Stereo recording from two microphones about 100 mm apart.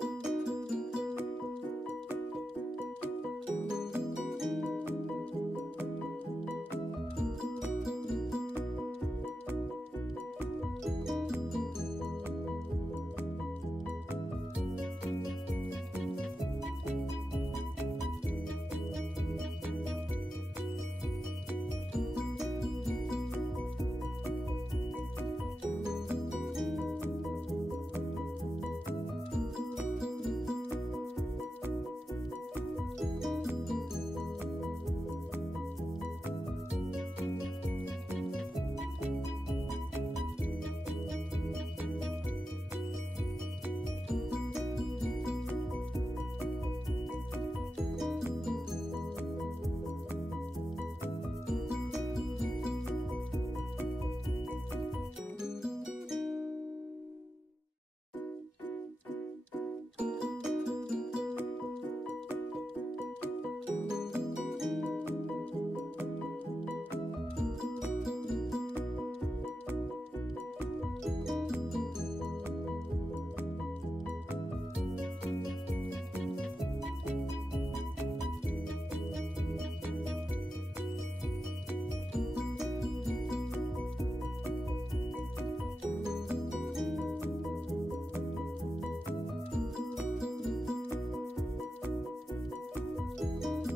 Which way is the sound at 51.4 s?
5° right (ahead or behind).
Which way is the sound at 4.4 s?
5° right (ahead or behind).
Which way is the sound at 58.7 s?
15° left (ahead or behind).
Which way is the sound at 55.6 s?
5° right (ahead or behind).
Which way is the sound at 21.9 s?
Centre (ahead or behind).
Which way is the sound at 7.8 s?
5° right (ahead or behind).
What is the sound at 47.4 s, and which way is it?
Music, centre (ahead or behind).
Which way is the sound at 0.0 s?
5° right (ahead or behind).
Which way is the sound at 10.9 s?
5° right (ahead or behind).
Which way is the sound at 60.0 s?
5° right (ahead or behind).